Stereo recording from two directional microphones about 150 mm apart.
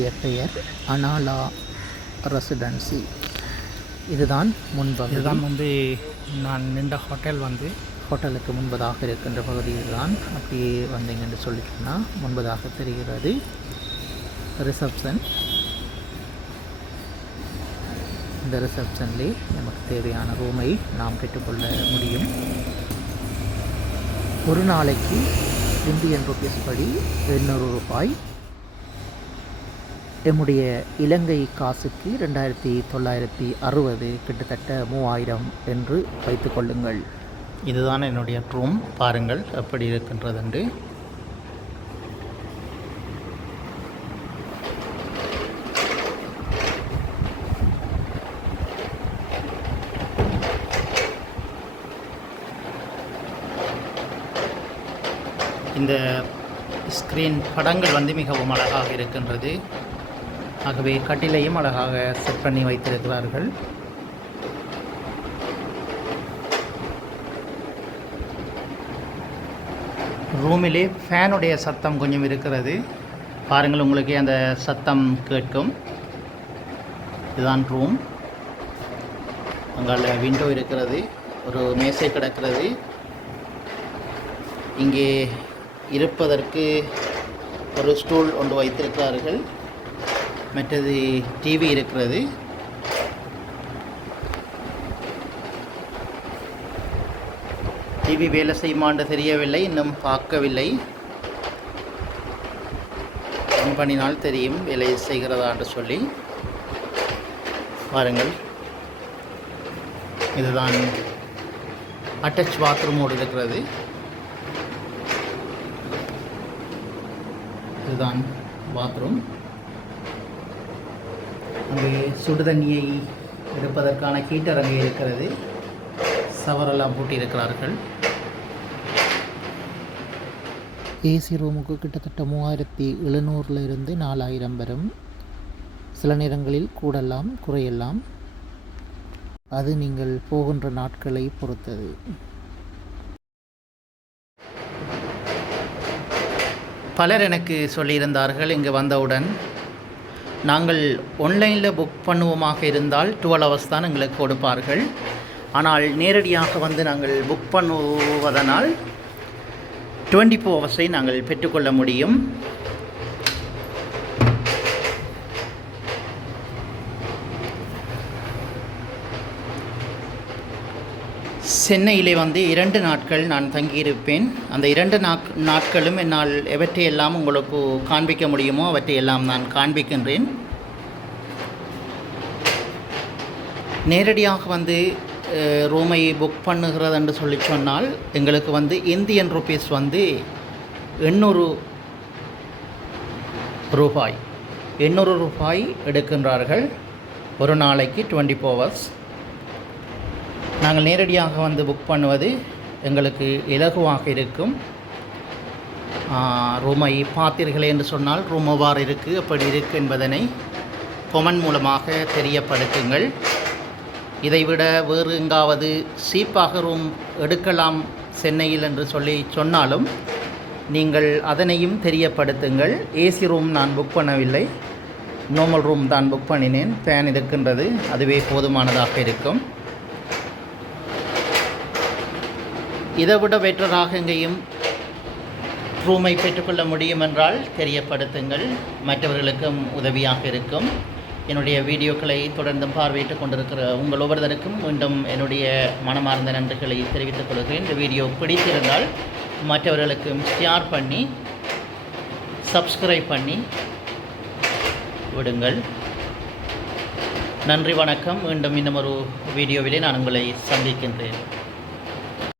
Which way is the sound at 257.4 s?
5° left (ahead or behind).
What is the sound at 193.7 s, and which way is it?
Speech, 10° right (ahead or behind).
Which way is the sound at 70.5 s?
Centre (ahead or behind).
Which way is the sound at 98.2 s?
10° right (ahead or behind).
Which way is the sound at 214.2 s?
5° right (ahead or behind).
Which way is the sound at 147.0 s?
Centre (ahead or behind).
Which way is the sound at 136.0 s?
30° right (ahead or behind).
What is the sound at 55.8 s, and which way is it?
Speech, centre (ahead or behind).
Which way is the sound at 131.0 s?
25° right (ahead or behind).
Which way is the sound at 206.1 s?
15° right (ahead or behind).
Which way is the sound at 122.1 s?
15° right (ahead or behind).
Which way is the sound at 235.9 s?
Centre (ahead or behind).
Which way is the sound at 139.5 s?
20° right (ahead or behind).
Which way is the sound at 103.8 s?
Centre (ahead or behind).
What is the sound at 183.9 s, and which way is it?
Speech, centre (ahead or behind).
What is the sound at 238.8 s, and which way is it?
A man's voice, centre (ahead or behind).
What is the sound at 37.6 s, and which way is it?
Speech, 5° right (ahead or behind).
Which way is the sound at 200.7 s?
15° right (ahead or behind).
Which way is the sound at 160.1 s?
15° left (ahead or behind).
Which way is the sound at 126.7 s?
10° right (ahead or behind).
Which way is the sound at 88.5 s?
Centre (ahead or behind).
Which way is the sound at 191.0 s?
10° right (ahead or behind).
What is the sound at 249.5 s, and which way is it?
A man's voice, 5° left (ahead or behind).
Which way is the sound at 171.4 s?
Centre (ahead or behind).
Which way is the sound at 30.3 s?
10° right (ahead or behind).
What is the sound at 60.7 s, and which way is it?
Speech, 5° right (ahead or behind).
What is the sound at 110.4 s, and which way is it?
Speech, 5° right (ahead or behind).